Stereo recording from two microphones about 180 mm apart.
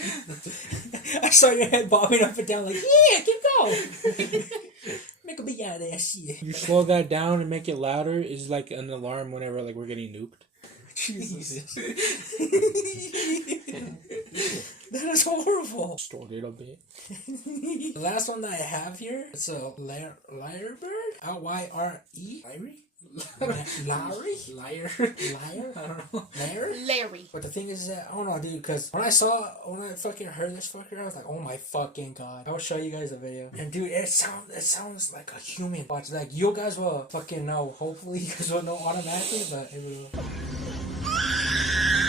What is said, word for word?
I saw your head bobbing up and down like, yeah, keep going. Make a big out of that shit. You slow that down and make it louder is like an alarm whenever like we're getting nuked. Jesus. That is horrible. Stored it a bit. The last one that I have here, it's a lyre, lyrebird. L Y R E. Larry? Larry? Liar? Liar? I don't know. Larry? Larry. But the thing is that, I don't know, dude, because when I saw, when I fucking heard this fucker, I was like, oh my fucking god. I'll show you guys a video. And dude, it sounds, it sounds like a human. Watch, like, you guys will fucking know. Hopefully, you guys will know automatically, but it will.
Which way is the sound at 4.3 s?
35° right (ahead or behind).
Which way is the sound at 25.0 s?
30° left (ahead or behind).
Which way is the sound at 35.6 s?
50° left (ahead or behind).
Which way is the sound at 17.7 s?
45° left (ahead or behind).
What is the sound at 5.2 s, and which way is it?
A woman's voice, 45° left (ahead or behind).